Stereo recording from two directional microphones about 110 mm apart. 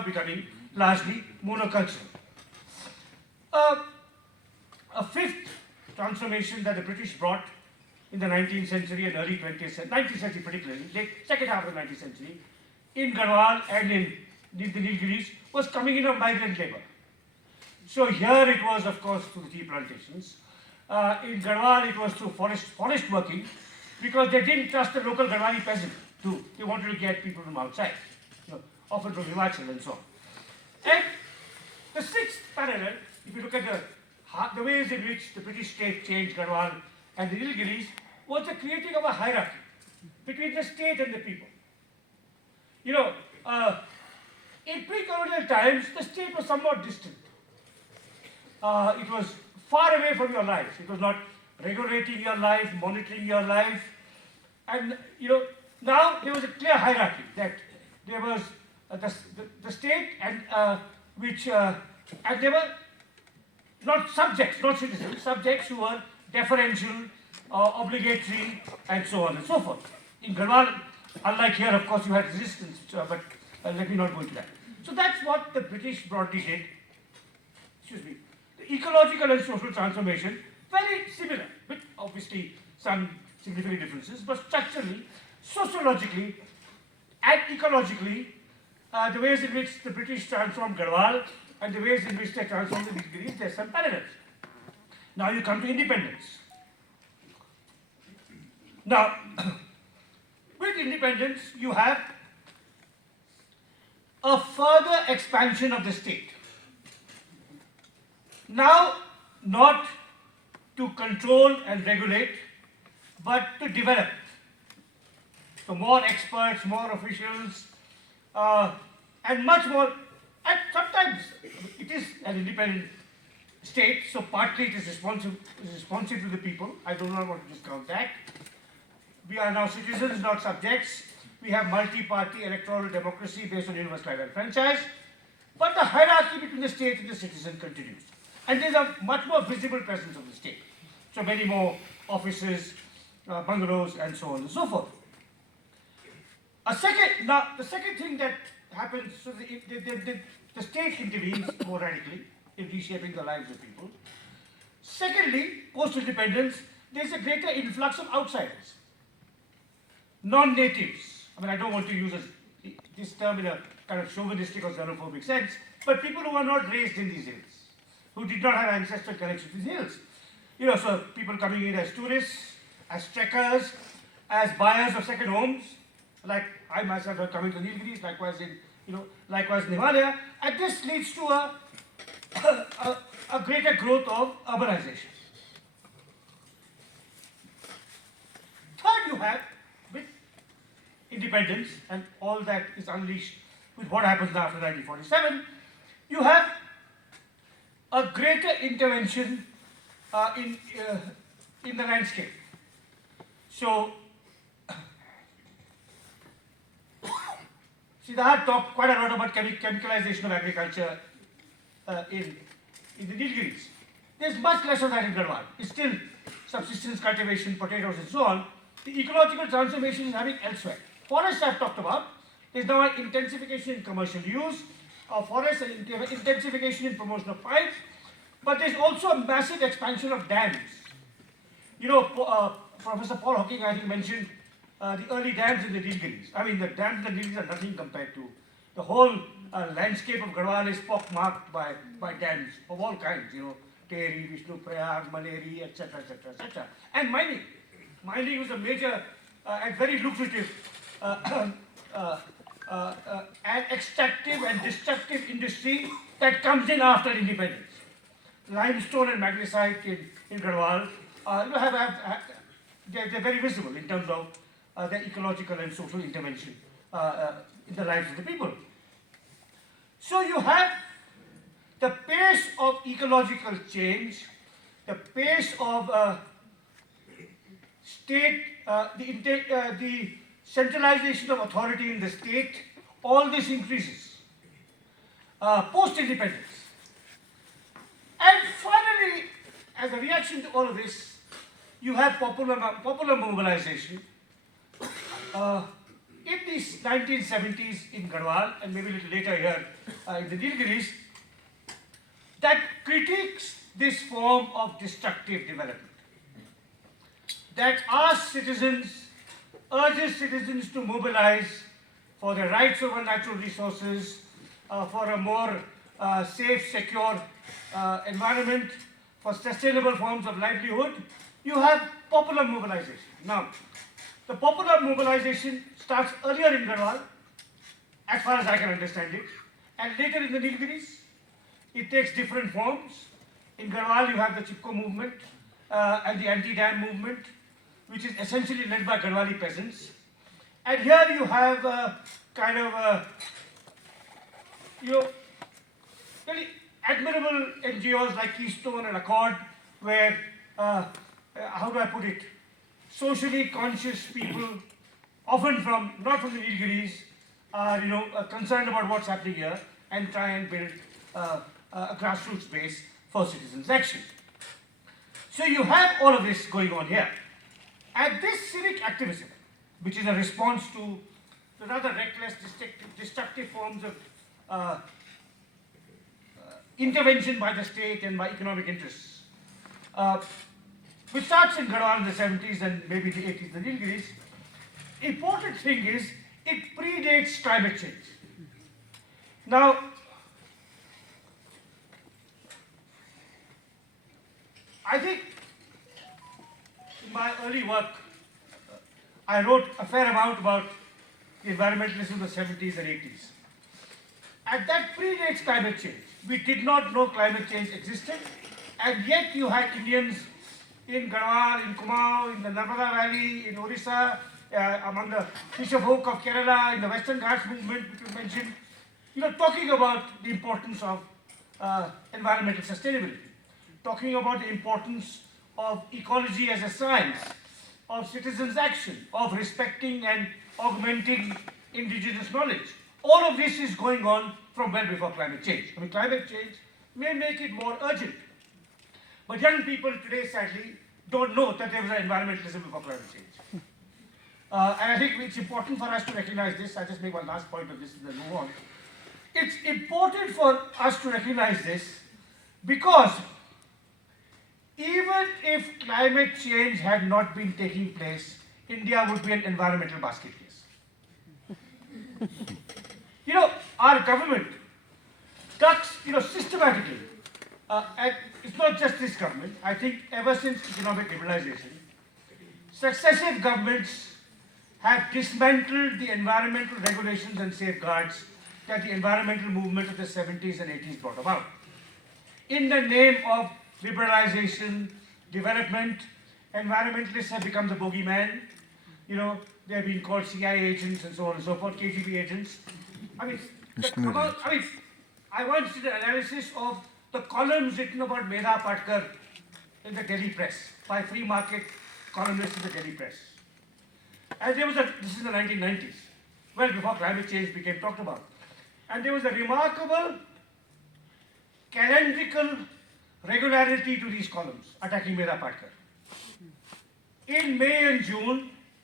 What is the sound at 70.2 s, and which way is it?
Speech, 40° right (ahead or behind).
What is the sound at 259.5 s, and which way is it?
A man's voice, 40° right (ahead or behind).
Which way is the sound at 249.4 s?
45° right (ahead or behind).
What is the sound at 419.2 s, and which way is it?
A man's voice, 35° right (ahead or behind).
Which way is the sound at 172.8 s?
40° right (ahead or behind).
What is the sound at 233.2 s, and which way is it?
Speech, 35° right (ahead or behind).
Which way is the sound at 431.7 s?
35° right (ahead or behind).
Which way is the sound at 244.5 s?
35° right (ahead or behind).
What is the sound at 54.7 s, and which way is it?
Speech, 40° right (ahead or behind).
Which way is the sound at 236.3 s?
40° right (ahead or behind).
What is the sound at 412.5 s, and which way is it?
A man's voice, 35° right (ahead or behind).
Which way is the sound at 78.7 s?
35° right (ahead or behind).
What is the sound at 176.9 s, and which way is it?
Speech, 35° right (ahead or behind).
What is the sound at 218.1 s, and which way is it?
Speech, 45° right (ahead or behind).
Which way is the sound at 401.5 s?
30° right (ahead or behind).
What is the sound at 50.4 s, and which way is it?
Speech, 40° right (ahead or behind).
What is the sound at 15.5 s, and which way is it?
A man's voice, 35° right (ahead or behind).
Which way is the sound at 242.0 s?
40° right (ahead or behind).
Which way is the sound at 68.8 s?
35° right (ahead or behind).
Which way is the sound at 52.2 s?
40° right (ahead or behind).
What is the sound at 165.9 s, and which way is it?
Speech, 35° right (ahead or behind).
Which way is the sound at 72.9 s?
35° right (ahead or behind).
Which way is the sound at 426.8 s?
35° right (ahead or behind).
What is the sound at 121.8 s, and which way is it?
Speech, 40° right (ahead or behind).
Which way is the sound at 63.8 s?
40° right (ahead or behind).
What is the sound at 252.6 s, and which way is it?
Speech, 40° right (ahead or behind).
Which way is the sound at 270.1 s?
40° right (ahead or behind).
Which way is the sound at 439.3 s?
35° right (ahead or behind).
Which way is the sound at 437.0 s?
40° right (ahead or behind).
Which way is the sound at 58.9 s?
40° right (ahead or behind).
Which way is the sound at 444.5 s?
40° right (ahead or behind).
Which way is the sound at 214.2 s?
45° right (ahead or behind).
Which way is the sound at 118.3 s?
40° right (ahead or behind).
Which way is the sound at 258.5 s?
35° right (ahead or behind).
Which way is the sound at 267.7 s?
40° right (ahead or behind).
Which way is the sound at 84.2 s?
35° right (ahead or behind).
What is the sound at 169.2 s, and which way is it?
Speech, 45° right (ahead or behind).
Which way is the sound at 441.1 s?
35° right (ahead or behind).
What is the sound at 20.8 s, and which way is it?
A man's voice, 40° right (ahead or behind).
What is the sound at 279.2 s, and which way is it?
A man's voice, 35° right (ahead or behind).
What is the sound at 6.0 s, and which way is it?
A man's voice, 35° right (ahead or behind).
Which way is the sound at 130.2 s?
40° right (ahead or behind).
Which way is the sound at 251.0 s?
45° right (ahead or behind).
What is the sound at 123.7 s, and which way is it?
Speech, 40° right (ahead or behind).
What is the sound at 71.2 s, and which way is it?
A man's voice, 35° right (ahead or behind).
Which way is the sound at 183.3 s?
40° right (ahead or behind).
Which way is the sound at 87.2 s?
35° right (ahead or behind).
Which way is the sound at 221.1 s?
40° right (ahead or behind).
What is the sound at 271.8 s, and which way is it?
A man's voice, 40° right (ahead or behind).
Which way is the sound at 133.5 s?
30° right (ahead or behind).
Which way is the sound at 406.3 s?
30° right (ahead or behind).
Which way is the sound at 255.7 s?
40° right (ahead or behind).